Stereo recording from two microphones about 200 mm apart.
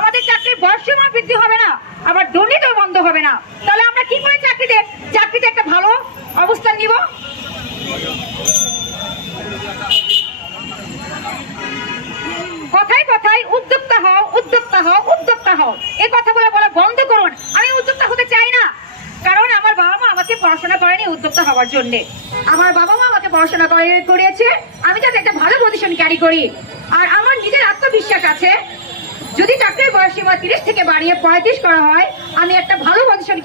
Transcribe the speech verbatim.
আমাদের চাকরির বয়সসীমা বৃদ্ধি হবে না, আবার দুর্নীতিও বন্ধ হবে না। তাহলে আমরা কি করে চাকরিতে চাকরিতে একটা ভালো অবস্থান নিব? কথায় কথায় উদ্যোক্তা হও, উদ্যোক্তা হও, উদ্যোক্তা হও, এই কথাগুলো বলা বন্ধ করুন। আমি উদ্যোক্তা হতে চাই না, কারণ আমার বাবা মা আমাকে পড়াশোনা করেনি উদ্যোক্তা হওয়ার জন্য। আমার বাবা মা আমাকে পড়াশোনা করিয়েছে আমি যাতে একটা ভালো পজিশন ক্যারি করি। আর আমার নিজের আত্মবিশ্বাস আছে, যদি চাকরির বয়সসীমা তিরিশ থেকে বাড়িয়ে পঁয়ত্রিশ করা হয়, আমি একটা ভালো পজিশন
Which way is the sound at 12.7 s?
55° right (ahead or behind).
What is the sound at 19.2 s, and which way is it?
Bicycle bell, 50° right (ahead or behind).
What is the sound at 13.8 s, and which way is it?
Speech, 55° right (ahead or behind).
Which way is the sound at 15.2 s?
45° right (ahead or behind).